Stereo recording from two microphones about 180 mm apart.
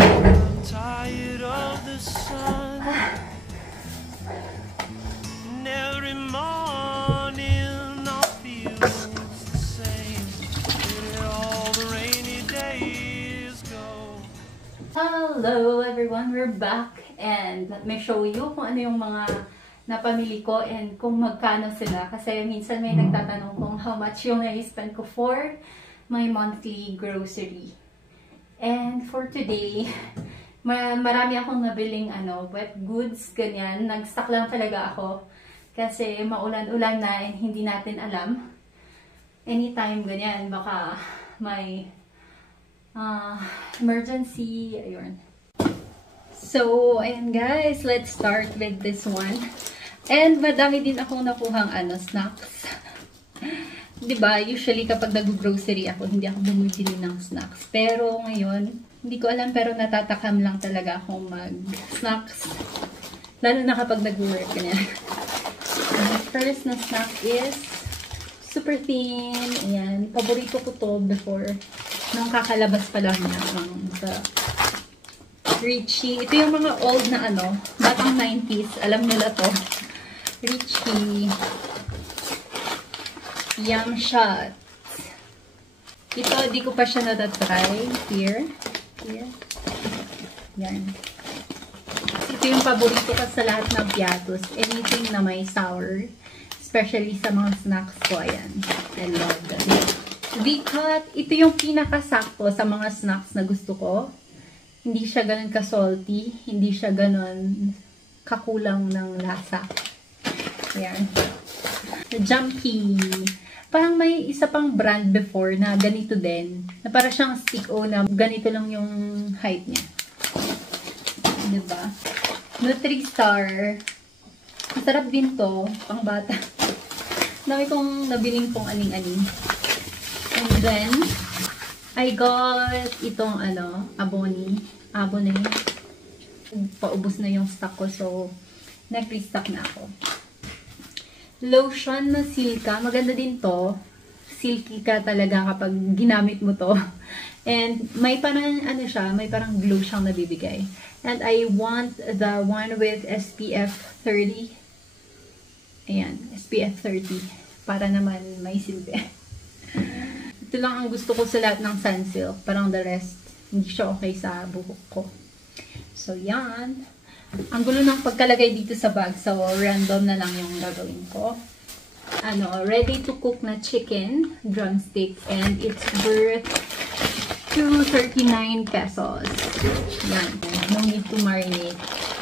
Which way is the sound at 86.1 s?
5° left (ahead or behind).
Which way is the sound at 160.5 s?
Centre (ahead or behind).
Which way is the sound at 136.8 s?
Centre (ahead or behind).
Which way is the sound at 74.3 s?
20° left (ahead or behind).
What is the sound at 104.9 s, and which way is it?
A woman's voice, 5° left (ahead or behind).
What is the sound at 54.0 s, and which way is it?
A woman's voice, 5° left (ahead or behind).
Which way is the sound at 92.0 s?
Centre (ahead or behind).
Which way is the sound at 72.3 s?
5° left (ahead or behind).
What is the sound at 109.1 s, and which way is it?
A woman's voice, 10° left (ahead or behind).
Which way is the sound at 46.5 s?
Centre (ahead or behind).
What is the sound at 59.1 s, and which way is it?
A woman's voice, centre (ahead or behind).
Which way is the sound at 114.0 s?
5° left (ahead or behind).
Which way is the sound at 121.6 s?
5° left (ahead or behind).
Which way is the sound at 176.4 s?
15° left (ahead or behind).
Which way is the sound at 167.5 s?
Centre (ahead or behind).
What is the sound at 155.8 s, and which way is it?
A woman's voice, 5° left (ahead or behind).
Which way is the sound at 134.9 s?
10° left (ahead or behind).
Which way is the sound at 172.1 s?
15° left (ahead or behind).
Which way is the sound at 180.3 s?
10° left (ahead or behind).